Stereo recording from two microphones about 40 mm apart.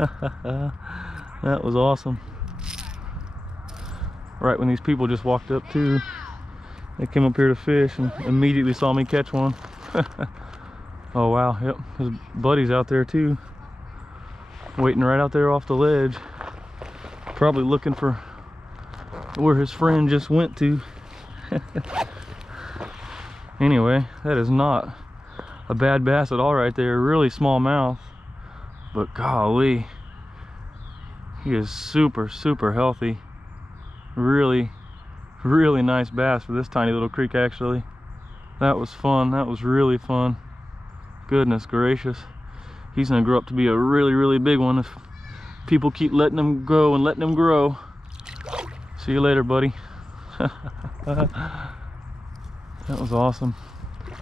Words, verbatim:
That was awesome. Right when these people just walked up too, they came up here to fish and immediately saw me catch one. Oh wow, yep, his buddy's out there too, waiting right out there off the ledge, probably looking for where his friend just went to. Anyway, that is not a bad bass at all right there. Really small mouth, but golly, he is super super healthy. Really really nice bass for this tiny little creek. Actually, that was fun. That was really fun. Goodness gracious, he's gonna grow up to be a really really big one if people keep letting him go and letting him grow. See you later, buddy. That was awesome.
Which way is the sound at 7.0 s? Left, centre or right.
Centre.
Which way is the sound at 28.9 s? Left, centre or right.
Centre.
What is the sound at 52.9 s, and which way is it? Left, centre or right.
Speech, centre.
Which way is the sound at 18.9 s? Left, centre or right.
Centre.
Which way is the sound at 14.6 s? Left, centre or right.
Centre.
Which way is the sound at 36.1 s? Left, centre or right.
Centre.